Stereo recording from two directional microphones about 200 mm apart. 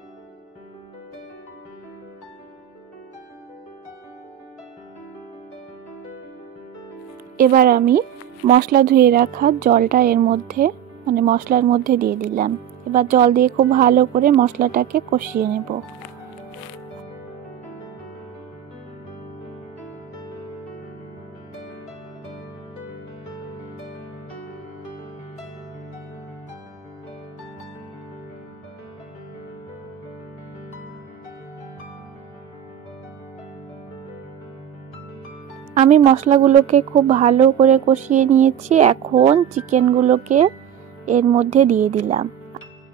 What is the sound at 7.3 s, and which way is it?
Speech, 45° right (ahead or behind).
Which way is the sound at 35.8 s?
35° right (ahead or behind).